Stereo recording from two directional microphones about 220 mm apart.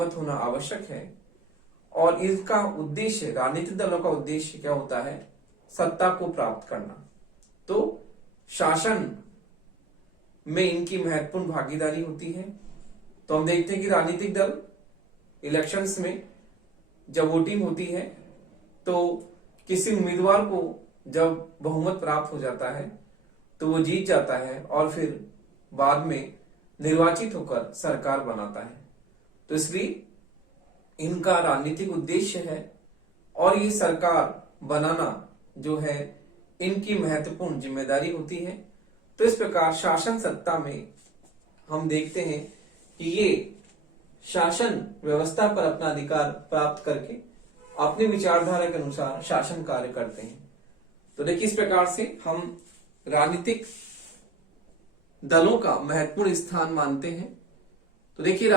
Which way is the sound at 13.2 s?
15° left (ahead or behind).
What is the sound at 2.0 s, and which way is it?
A man's voice, 15° left (ahead or behind).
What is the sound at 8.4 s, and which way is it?
A man's voice, 15° left (ahead or behind).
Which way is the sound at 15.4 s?
15° left (ahead or behind).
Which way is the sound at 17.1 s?
15° left (ahead or behind).